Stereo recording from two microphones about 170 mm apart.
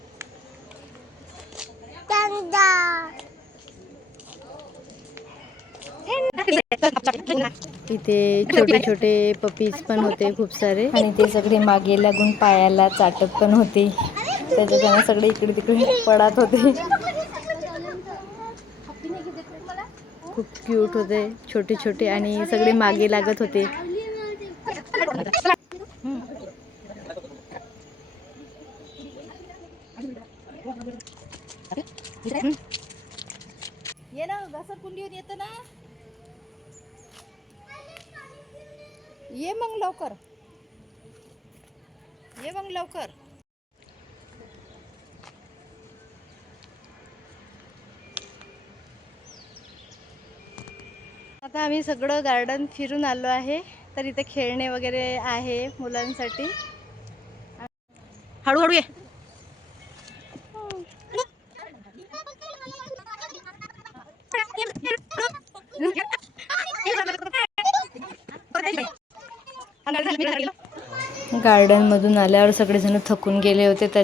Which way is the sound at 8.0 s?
10° left (ahead or behind).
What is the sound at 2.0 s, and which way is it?
Child singing, 20° right (ahead or behind).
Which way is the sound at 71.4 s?
15° left (ahead or behind).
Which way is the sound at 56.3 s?
20° left (ahead or behind).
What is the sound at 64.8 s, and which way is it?
Fowl, centre (ahead or behind).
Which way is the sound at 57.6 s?
15° left (ahead or behind).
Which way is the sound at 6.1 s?
Centre (ahead or behind).